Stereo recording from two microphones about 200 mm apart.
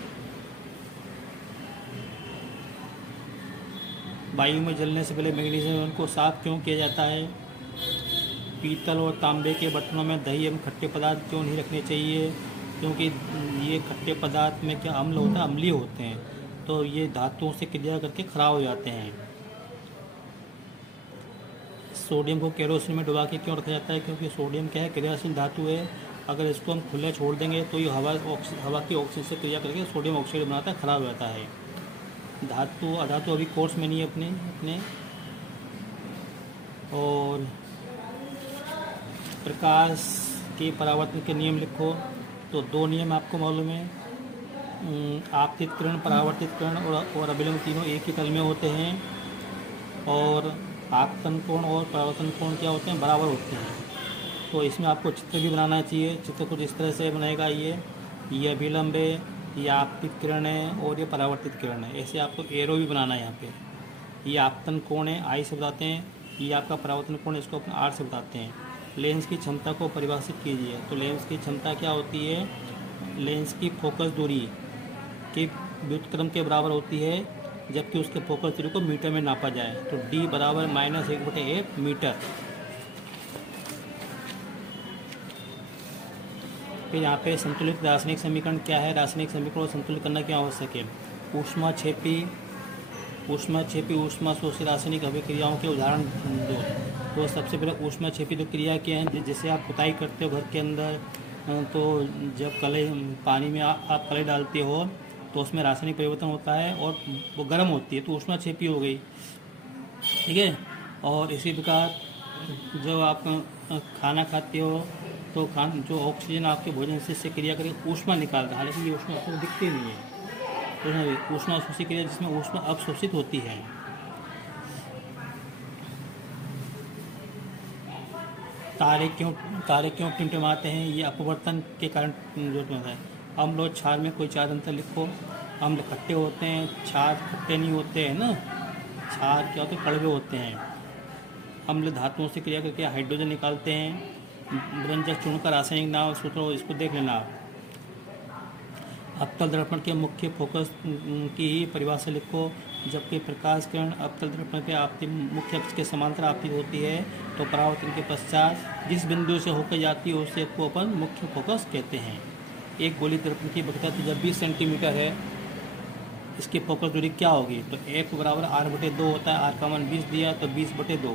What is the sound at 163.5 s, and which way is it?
Speech, 30° right (ahead or behind).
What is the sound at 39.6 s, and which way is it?
Speech, 30° right (ahead or behind).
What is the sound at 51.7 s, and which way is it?
Speech, 30° right (ahead or behind).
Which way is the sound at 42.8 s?
30° right (ahead or behind).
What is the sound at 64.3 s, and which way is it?
Speech, 30° right (ahead or behind).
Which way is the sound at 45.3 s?
30° right (ahead or behind).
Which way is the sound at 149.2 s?
35° right (ahead or behind).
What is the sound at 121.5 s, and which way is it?
Speech, 40° right (ahead or behind).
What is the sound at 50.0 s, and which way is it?
Speech, 30° right (ahead or behind).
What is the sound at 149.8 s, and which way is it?
Speech, 35° right (ahead or behind).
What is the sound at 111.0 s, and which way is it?
Speech, 40° right (ahead or behind).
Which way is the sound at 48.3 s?
30° right (ahead or behind).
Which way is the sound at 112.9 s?
40° right (ahead or behind).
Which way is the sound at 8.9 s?
35° right (ahead or behind).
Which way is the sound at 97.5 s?
35° right (ahead or behind).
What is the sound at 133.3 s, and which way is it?
Speech, 35° right (ahead or behind).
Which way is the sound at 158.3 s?
35° right (ahead or behind).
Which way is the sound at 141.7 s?
40° right (ahead or behind).